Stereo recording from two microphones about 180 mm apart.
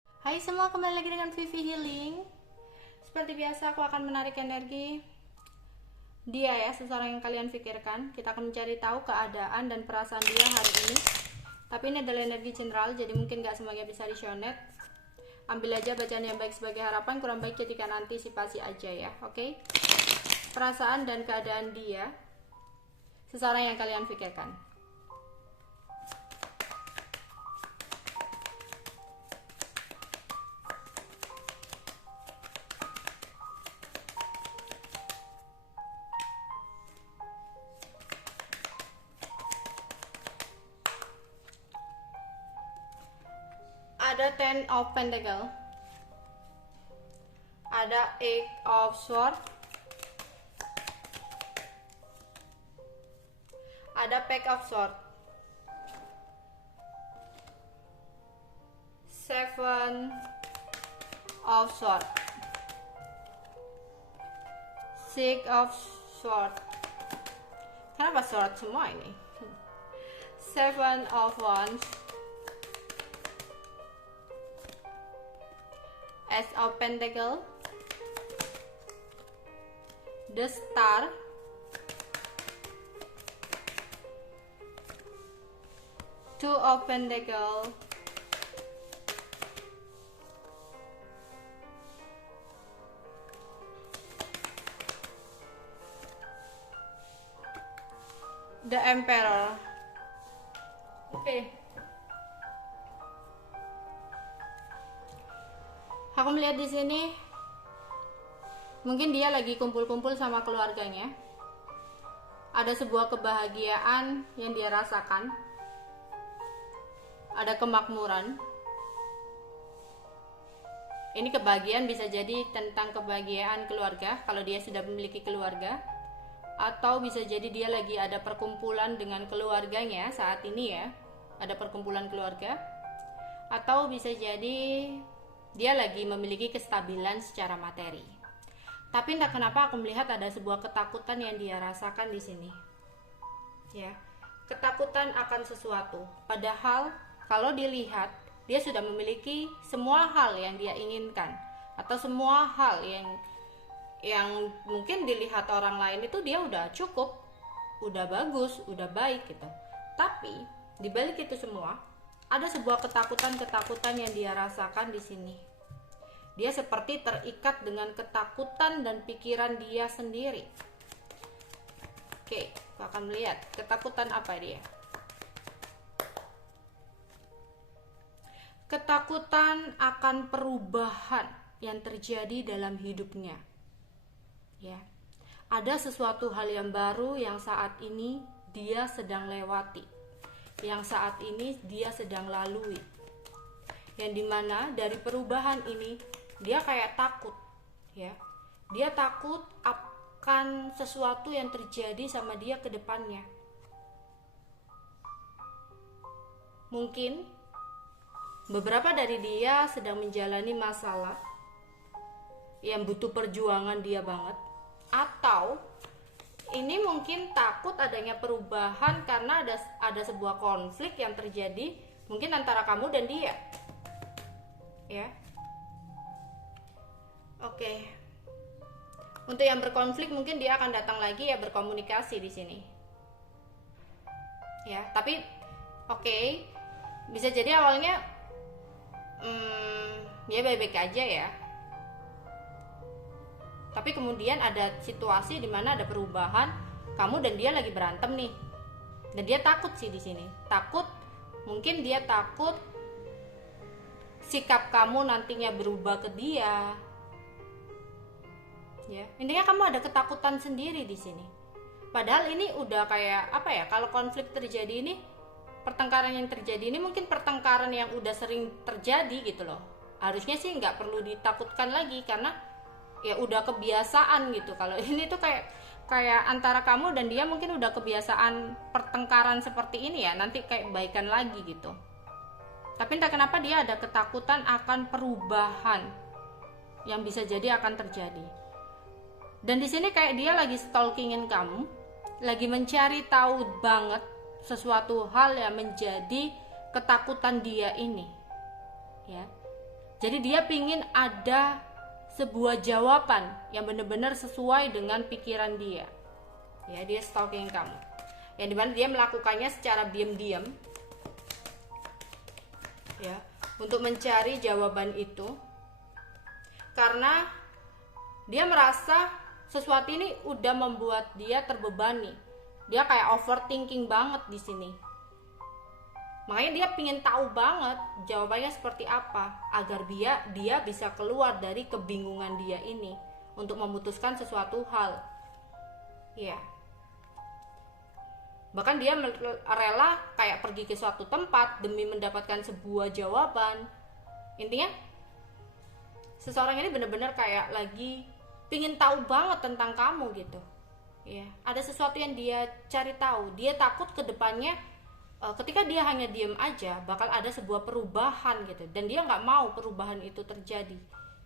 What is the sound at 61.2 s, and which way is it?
Speech, 35° right (ahead or behind).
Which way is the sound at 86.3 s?
35° right (ahead or behind).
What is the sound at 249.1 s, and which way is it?
A woman's voice, 35° right (ahead or behind).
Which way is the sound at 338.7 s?
40° right (ahead or behind).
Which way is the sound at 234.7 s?
40° right (ahead or behind).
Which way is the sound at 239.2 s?
35° right (ahead or behind).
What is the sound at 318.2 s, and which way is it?
A woman's voice, 40° right (ahead or behind).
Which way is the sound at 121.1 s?
30° right (ahead or behind).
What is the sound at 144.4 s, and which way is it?
A woman's voice, 35° right (ahead or behind).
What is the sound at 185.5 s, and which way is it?
A woman's voice, 30° right (ahead or behind).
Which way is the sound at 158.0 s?
30° right (ahead or behind).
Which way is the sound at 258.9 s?
35° right (ahead or behind).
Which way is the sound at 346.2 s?
35° right (ahead or behind).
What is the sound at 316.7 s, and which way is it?
A woman's voice, 40° right (ahead or behind).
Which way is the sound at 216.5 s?
35° right (ahead or behind).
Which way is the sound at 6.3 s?
30° right (ahead or behind).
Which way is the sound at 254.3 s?
35° right (ahead or behind).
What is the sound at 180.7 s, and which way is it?
A woman's voice, 30° right (ahead or behind).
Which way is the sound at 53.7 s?
45° right (ahead or behind).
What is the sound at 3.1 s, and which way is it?
A woman's voice, 40° right (ahead or behind).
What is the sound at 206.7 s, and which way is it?
A woman's voice, 40° right (ahead or behind).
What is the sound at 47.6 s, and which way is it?
Speech, 40° right (ahead or behind).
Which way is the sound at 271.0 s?
35° right (ahead or behind).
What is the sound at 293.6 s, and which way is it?
A woman's voice, 35° right (ahead or behind).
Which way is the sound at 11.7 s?
30° right (ahead or behind).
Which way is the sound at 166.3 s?
30° right (ahead or behind).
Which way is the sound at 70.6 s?
35° right (ahead or behind).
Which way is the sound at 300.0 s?
35° right (ahead or behind).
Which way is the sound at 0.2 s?
25° right (ahead or behind).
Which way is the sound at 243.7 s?
40° right (ahead or behind).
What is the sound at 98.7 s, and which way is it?
A woman's voice, 35° right (ahead or behind).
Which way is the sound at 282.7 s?
35° right (ahead or behind).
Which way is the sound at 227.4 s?
40° right (ahead or behind).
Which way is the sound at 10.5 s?
15° right (ahead or behind).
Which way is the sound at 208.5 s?
40° right (ahead or behind).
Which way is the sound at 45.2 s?
25° right (ahead or behind).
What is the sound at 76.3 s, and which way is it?
Speech, 35° right (ahead or behind).